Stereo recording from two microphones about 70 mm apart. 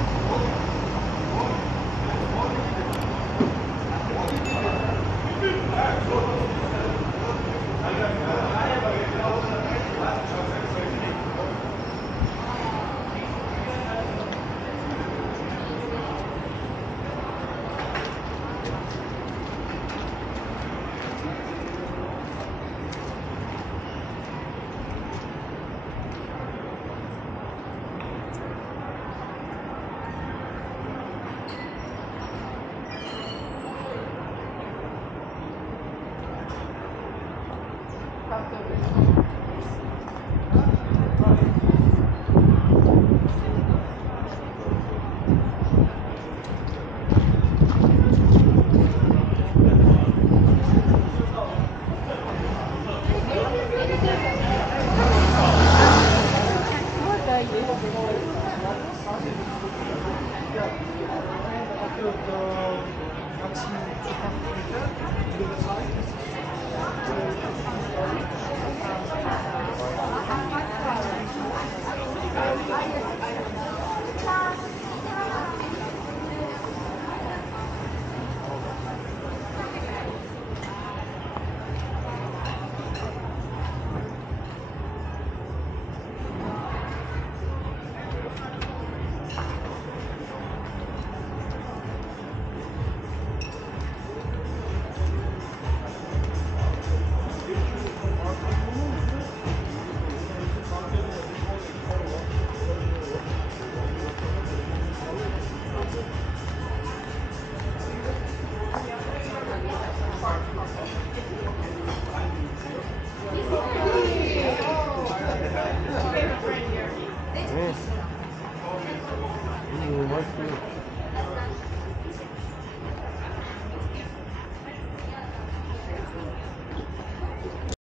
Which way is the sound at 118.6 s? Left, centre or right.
Centre.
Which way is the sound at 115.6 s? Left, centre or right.
Centre.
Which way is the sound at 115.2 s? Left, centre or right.
Centre.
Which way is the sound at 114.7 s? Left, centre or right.
Centre.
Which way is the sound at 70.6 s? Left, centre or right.
Centre.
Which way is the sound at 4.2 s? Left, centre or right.
Centre.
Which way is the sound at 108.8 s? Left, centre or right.
Centre.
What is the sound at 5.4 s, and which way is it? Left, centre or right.
Vehicle, centre.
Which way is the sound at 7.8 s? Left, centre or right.
Centre.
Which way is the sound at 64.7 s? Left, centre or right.
Centre.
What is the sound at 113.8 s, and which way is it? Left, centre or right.
Chatter, left.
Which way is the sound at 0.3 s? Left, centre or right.
Centre.